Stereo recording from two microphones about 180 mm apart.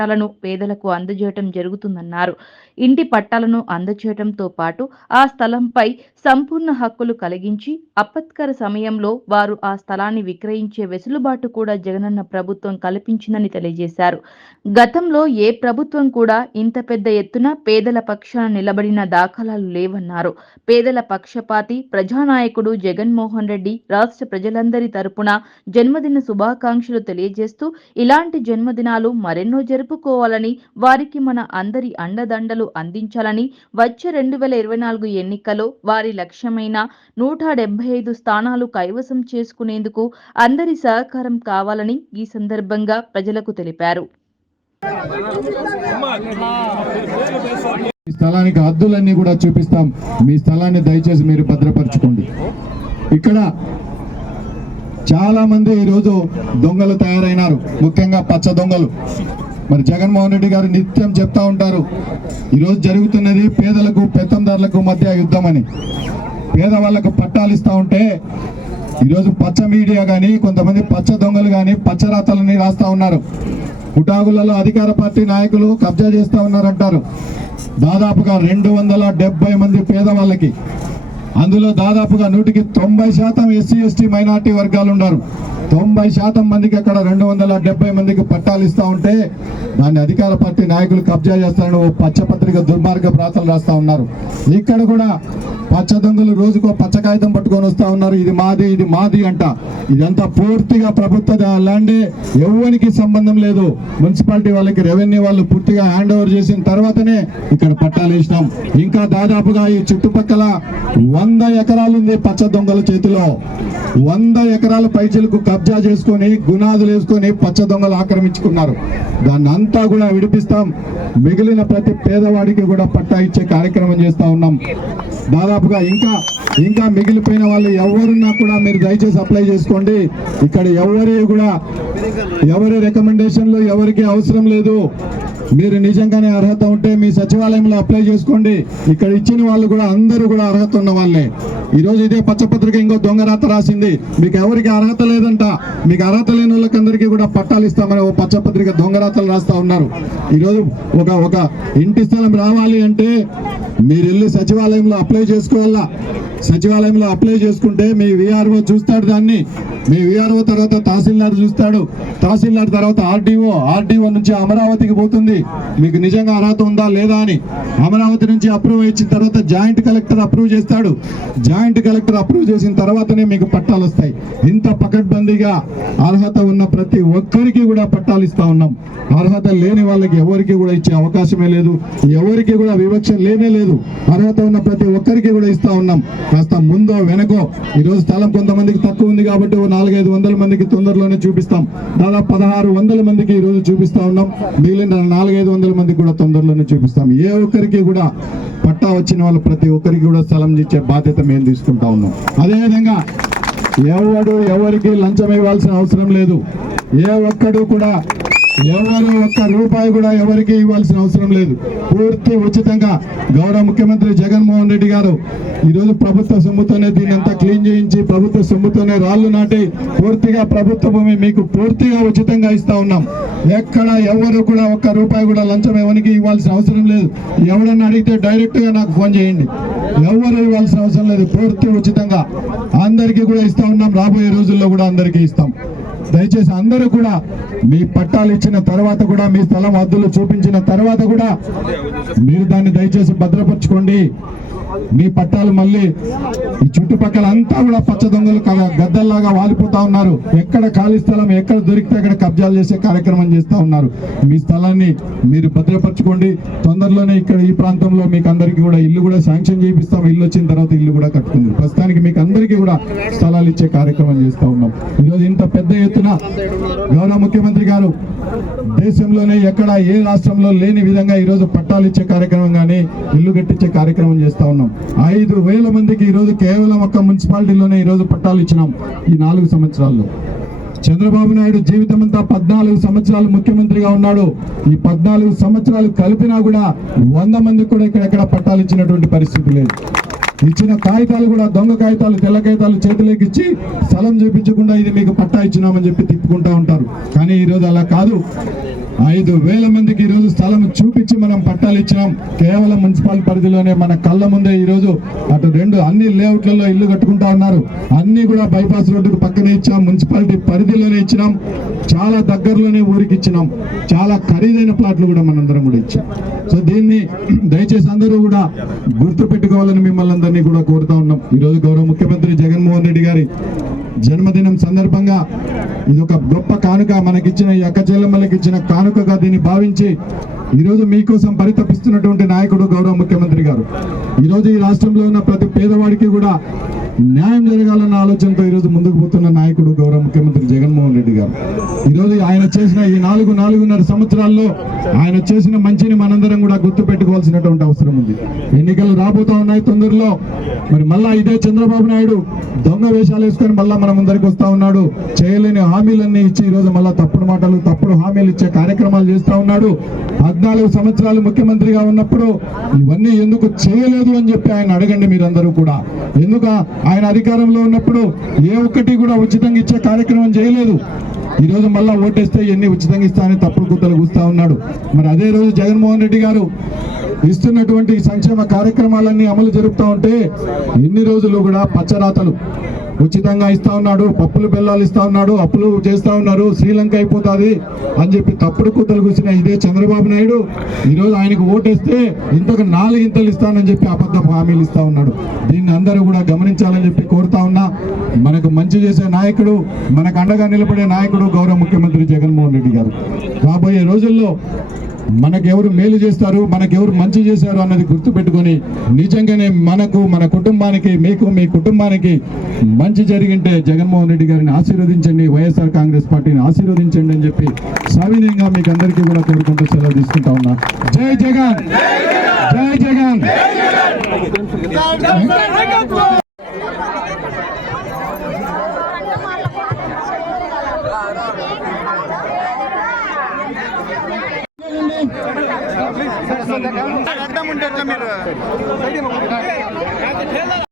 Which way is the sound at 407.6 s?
50° right (ahead or behind).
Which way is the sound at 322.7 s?
55° right (ahead or behind).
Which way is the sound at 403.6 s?
50° right (ahead or behind).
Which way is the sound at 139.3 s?
35° right (ahead or behind).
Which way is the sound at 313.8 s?
50° right (ahead or behind).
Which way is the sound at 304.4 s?
55° right (ahead or behind).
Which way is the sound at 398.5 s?
60° right (ahead or behind).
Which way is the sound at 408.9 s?
55° right (ahead or behind).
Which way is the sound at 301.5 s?
55° right (ahead or behind).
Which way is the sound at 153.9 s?
55° right (ahead or behind).